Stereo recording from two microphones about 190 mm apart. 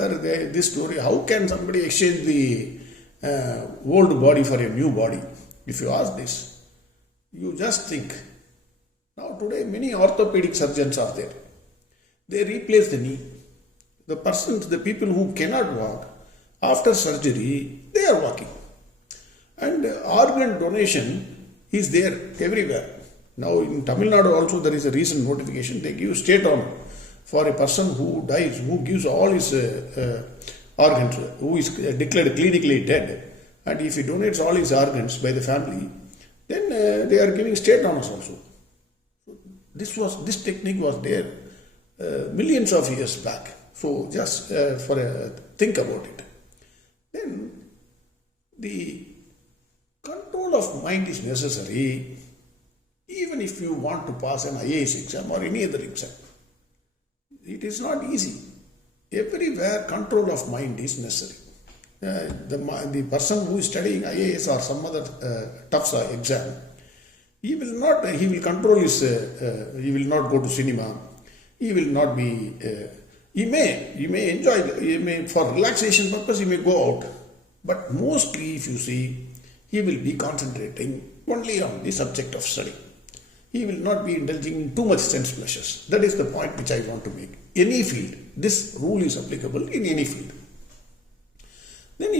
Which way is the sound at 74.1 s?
45° left (ahead or behind).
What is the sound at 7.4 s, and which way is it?
Speech, 40° left (ahead or behind).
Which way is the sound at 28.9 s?
40° left (ahead or behind).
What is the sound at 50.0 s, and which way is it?
Speech, 40° left (ahead or behind).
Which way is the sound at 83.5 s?
40° left (ahead or behind).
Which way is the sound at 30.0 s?
40° left (ahead or behind).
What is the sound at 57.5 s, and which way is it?
A man's voice, 40° left (ahead or behind).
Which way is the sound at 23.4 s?
40° left (ahead or behind).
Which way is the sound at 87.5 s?
40° left (ahead or behind).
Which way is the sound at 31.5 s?
40° left (ahead or behind).